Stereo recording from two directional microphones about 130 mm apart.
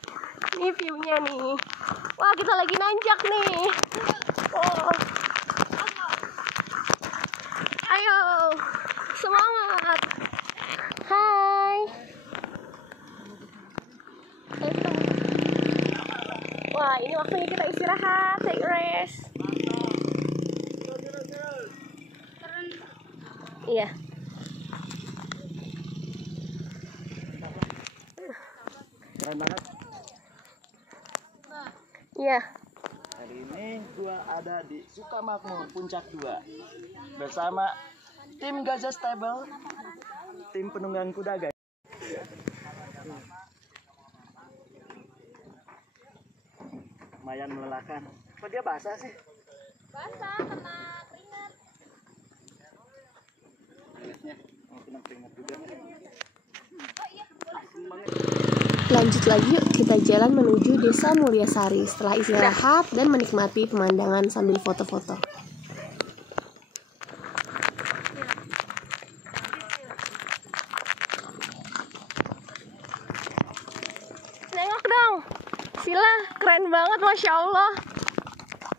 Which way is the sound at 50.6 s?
10° right (ahead or behind).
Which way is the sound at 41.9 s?
30° right (ahead or behind).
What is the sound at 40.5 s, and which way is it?
Speech, 25° left (ahead or behind).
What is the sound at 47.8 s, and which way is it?
Speech, 5° right (ahead or behind).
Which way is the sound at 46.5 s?
5° right (ahead or behind).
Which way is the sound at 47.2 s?
30° right (ahead or behind).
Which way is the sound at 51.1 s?
30° right (ahead or behind).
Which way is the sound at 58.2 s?
15° right (ahead or behind).